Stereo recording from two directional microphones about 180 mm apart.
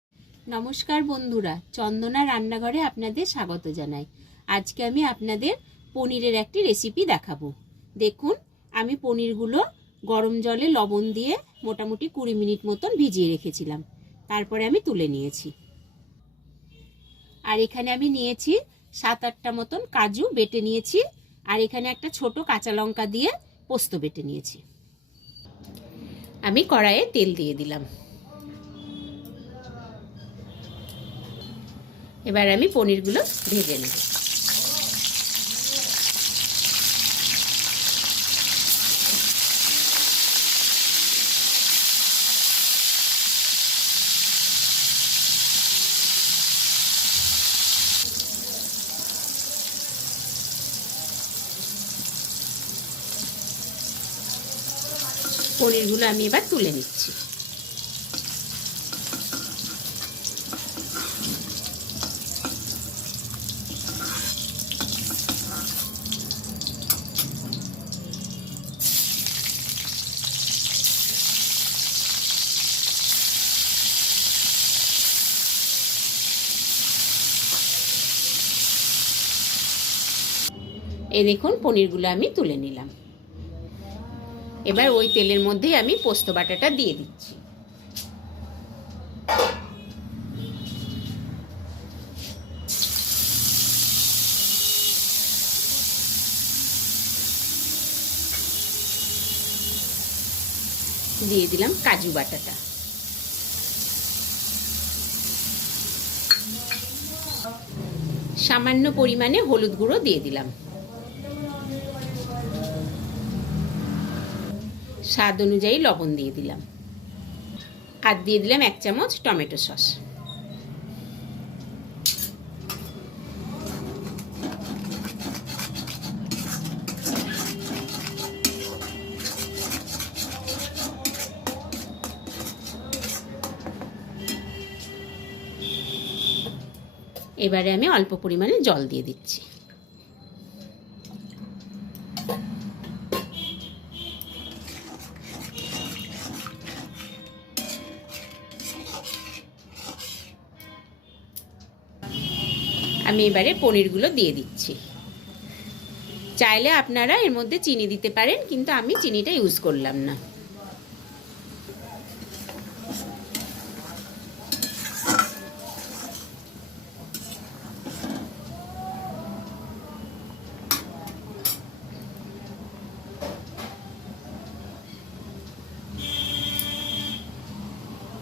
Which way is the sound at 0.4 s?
45° right (ahead or behind).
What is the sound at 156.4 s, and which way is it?
A woman's voice, 55° left (ahead or behind).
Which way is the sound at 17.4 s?
40° right (ahead or behind).